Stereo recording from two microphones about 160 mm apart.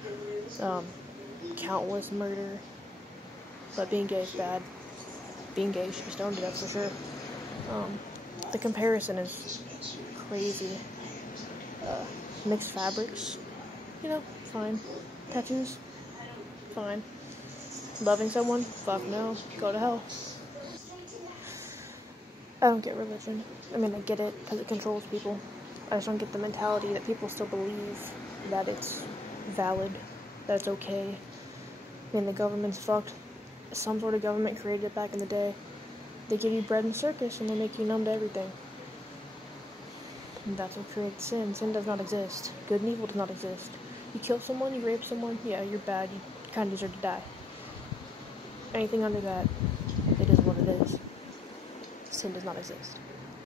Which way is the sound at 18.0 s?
5° right (ahead or behind).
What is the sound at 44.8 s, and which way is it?
Speech, 15° right (ahead or behind).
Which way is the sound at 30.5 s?
15° right (ahead or behind).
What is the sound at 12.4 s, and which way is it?
Speech, 15° right (ahead or behind).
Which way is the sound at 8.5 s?
10° right (ahead or behind).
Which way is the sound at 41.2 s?
15° right (ahead or behind).